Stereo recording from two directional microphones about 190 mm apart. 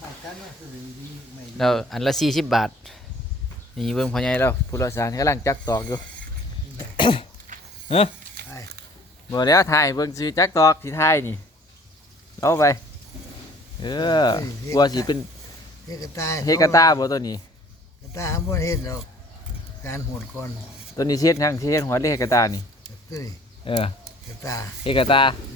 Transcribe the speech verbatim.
เราอันละสี่สิบบาทนี่เบิ่งพ่อใหญ่เราผู้รักษากำลังจักตอกอยู่เฮ้ยบ่แล้วถ่ายเบิ่งซื้อจักตอกที่ถ่ายนี่เอาไปเออกลัวสิเป็นเฮกตาเฮกตาบ่ตัวนี้กตาทำบ่เฮ็ดดอกการโหดก่อนตัวนี้เช็ดยังเช็ดหัวเฮกตานี่เออกตาเฮกตา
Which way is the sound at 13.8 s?
25° left (ahead or behind).